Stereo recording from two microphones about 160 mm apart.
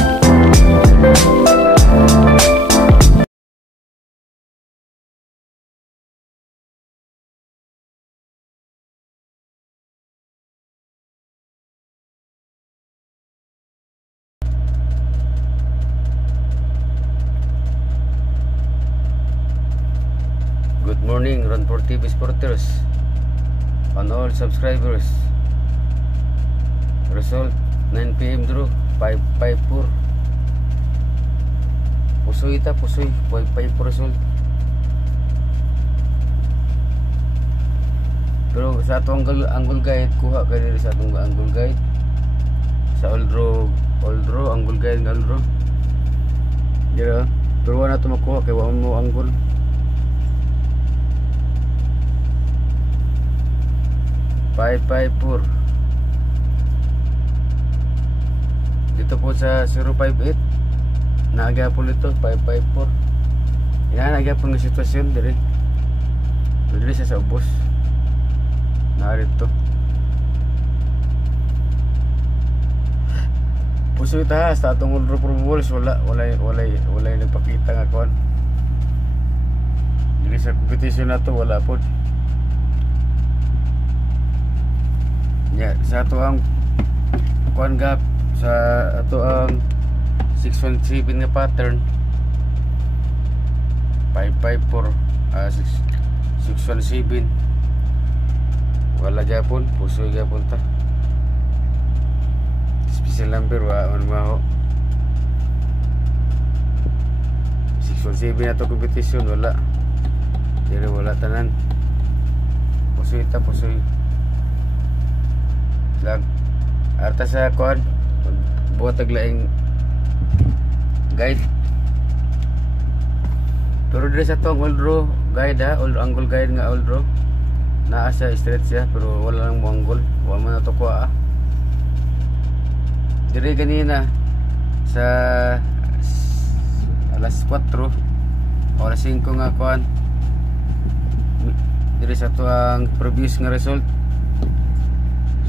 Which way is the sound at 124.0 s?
10° left (ahead or behind).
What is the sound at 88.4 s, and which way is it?
Mantra, 15° right (ahead or behind).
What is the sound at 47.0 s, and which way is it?
Speech, 5° right (ahead or behind).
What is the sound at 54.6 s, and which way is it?
Speech, 10° left (ahead or behind).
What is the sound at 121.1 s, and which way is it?
Speech, 5° left (ahead or behind).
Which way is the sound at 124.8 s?
10° left (ahead or behind).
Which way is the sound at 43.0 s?
5° left (ahead or behind).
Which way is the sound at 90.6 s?
5° right (ahead or behind).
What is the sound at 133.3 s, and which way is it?
Speech, 15° left (ahead or behind).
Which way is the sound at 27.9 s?
10° left (ahead or behind).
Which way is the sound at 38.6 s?
15° left (ahead or behind).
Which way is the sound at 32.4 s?
20° left (ahead or behind).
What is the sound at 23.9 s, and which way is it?
Speech, 10° left (ahead or behind).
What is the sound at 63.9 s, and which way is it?
Speech, 10° left (ahead or behind).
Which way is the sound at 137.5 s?
Centre (ahead or behind).